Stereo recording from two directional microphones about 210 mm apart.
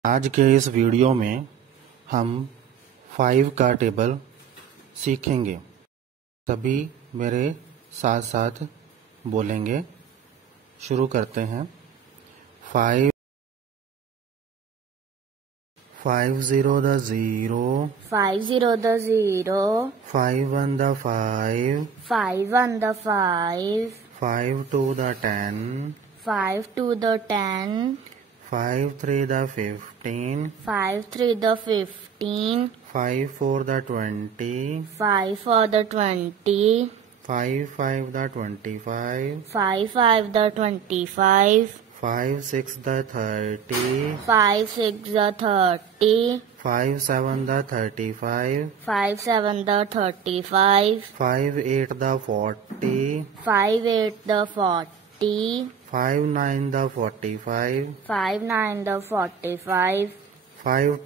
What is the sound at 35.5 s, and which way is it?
Speech, 30° right (ahead or behind).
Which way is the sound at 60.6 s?
40° right (ahead or behind).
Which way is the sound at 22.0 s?
Centre (ahead or behind).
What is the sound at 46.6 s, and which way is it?
Speech, 40° right (ahead or behind).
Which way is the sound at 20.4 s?
40° right (ahead or behind).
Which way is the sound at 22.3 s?
15° right (ahead or behind).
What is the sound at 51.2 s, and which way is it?
Speech, 40° right (ahead or behind).